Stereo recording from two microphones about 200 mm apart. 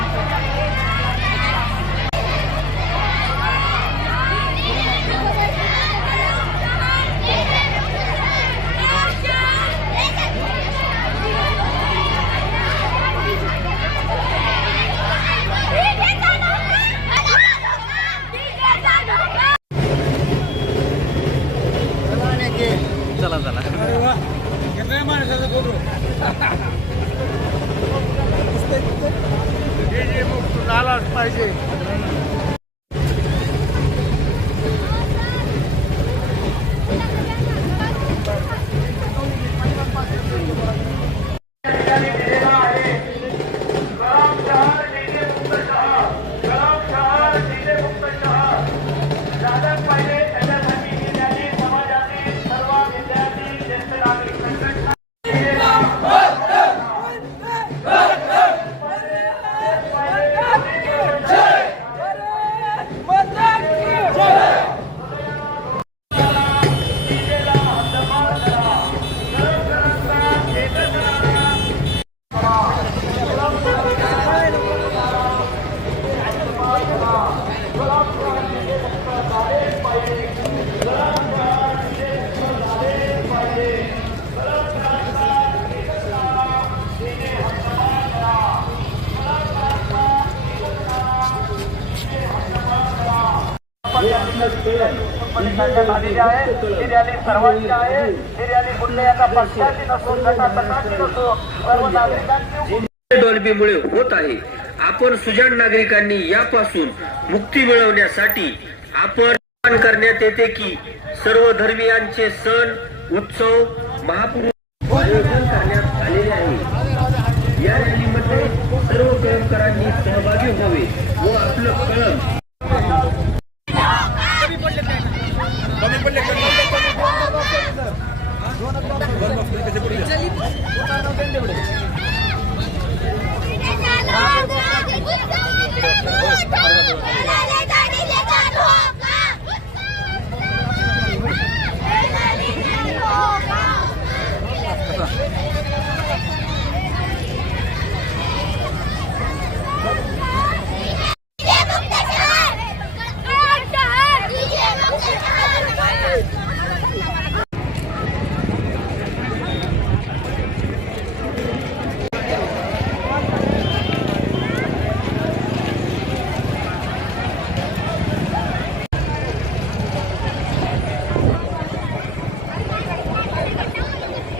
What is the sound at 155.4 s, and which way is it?
Vehicle, 50° left (ahead or behind).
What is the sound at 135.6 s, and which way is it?
Vehicle, 10° left (ahead or behind).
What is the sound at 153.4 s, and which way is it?
Vehicle, 5° left (ahead or behind).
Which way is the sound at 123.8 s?
10° right (ahead or behind).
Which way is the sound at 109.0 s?
60° left (ahead or behind).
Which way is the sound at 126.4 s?
Centre (ahead or behind).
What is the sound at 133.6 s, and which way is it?
Vehicle, 5° right (ahead or behind).